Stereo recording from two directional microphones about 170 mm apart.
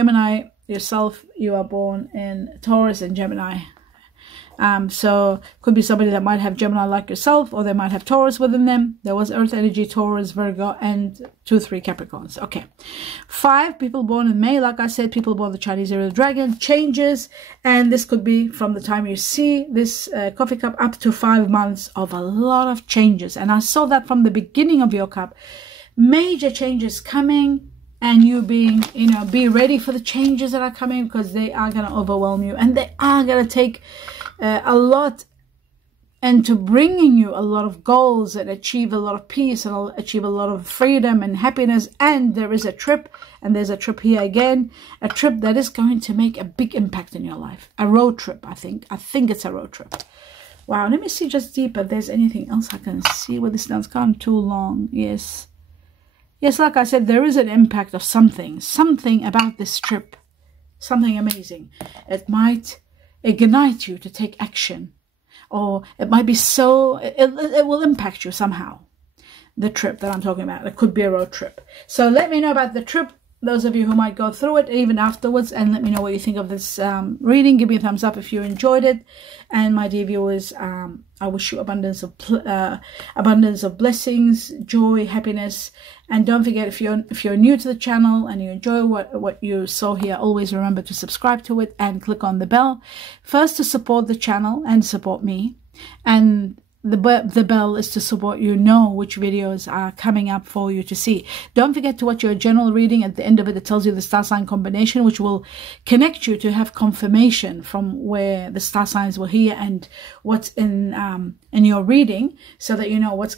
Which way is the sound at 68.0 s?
25° right (ahead or behind).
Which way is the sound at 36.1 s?
25° right (ahead or behind).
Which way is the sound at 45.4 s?
25° right (ahead or behind).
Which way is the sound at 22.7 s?
25° right (ahead or behind).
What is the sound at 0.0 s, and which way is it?
Speech, 30° right (ahead or behind).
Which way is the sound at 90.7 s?
25° right (ahead or behind).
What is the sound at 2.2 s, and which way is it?
Speech, 50° right (ahead or behind).